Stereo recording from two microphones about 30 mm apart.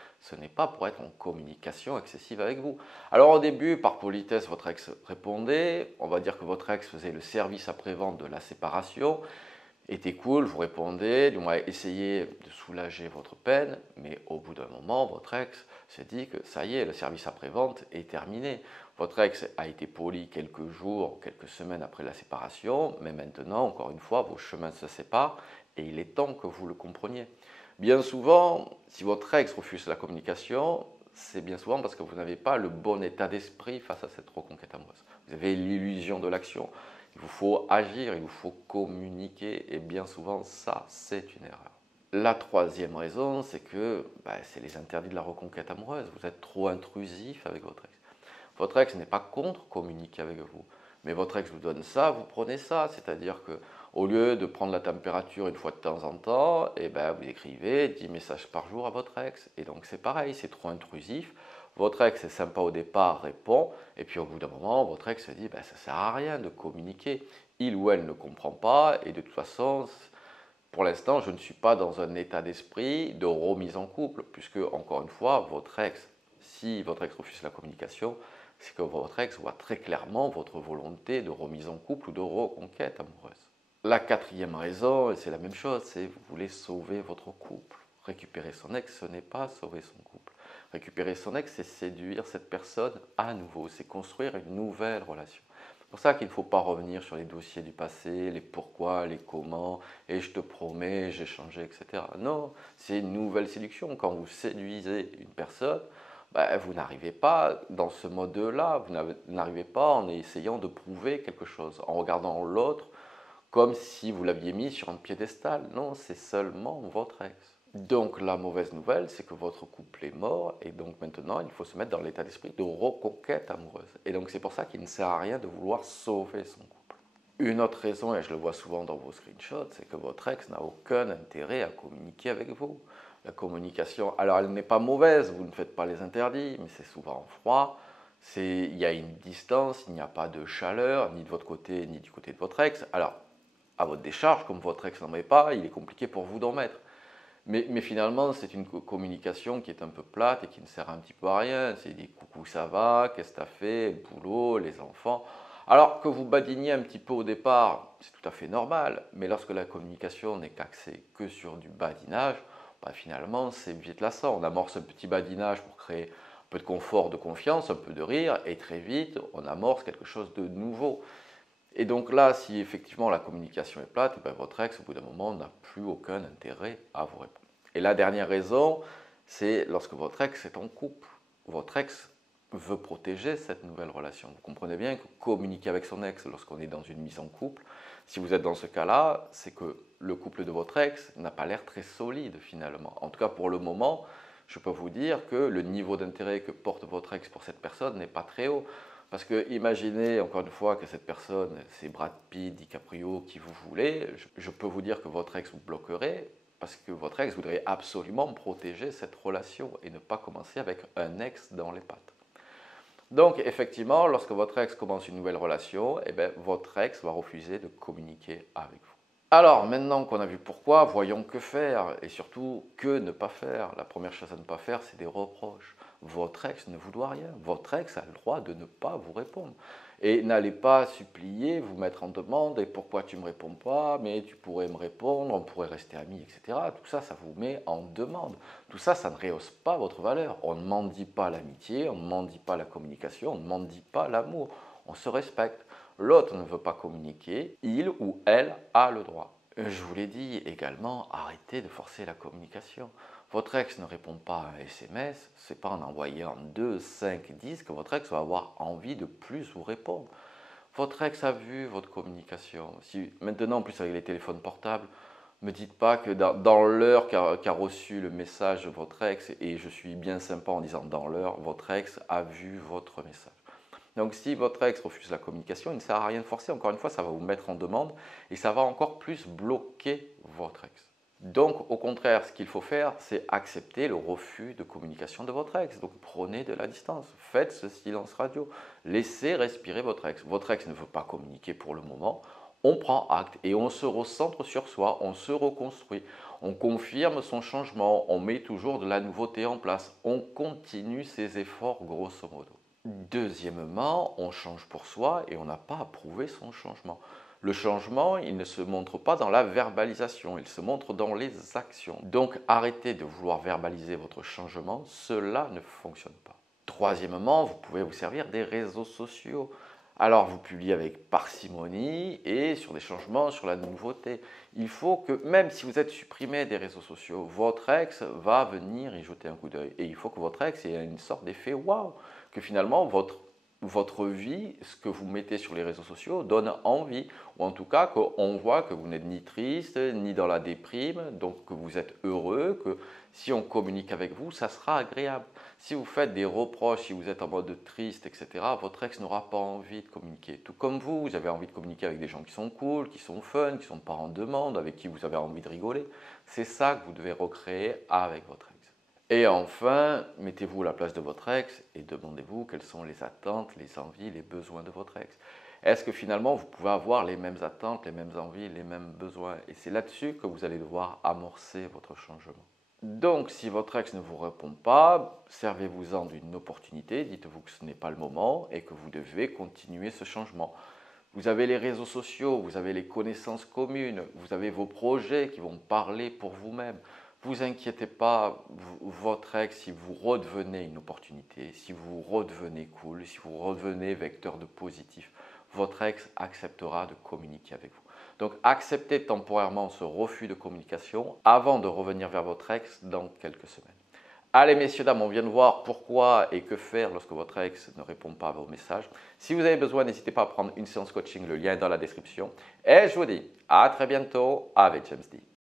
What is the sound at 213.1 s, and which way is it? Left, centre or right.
Speech, centre.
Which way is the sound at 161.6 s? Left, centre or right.
Centre.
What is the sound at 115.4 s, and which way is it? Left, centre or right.
Speech, centre.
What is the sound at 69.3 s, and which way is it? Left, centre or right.
Speech, centre.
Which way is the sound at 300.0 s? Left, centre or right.
Centre.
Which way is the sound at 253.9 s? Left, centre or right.
Centre.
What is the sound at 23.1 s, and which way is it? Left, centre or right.
Speech, centre.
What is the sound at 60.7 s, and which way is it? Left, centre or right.
Speech, centre.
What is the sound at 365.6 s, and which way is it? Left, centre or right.
Speech, centre.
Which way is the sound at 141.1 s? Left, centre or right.
Centre.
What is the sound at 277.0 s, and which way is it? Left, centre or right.
Speech, centre.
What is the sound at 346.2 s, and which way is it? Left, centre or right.
Speech, centre.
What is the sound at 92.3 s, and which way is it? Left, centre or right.
Speech, centre.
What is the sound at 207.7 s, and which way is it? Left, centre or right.
Speech, centre.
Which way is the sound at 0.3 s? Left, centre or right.
Centre.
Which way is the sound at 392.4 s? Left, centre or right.
Centre.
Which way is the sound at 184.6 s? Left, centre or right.
Centre.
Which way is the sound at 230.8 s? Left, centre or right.
Centre.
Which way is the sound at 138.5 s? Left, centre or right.
Centre.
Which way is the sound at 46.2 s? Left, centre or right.
Centre.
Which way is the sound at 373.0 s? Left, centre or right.
Centre.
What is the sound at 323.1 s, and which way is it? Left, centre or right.
Speech, centre.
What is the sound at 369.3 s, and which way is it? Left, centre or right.
Speech, centre.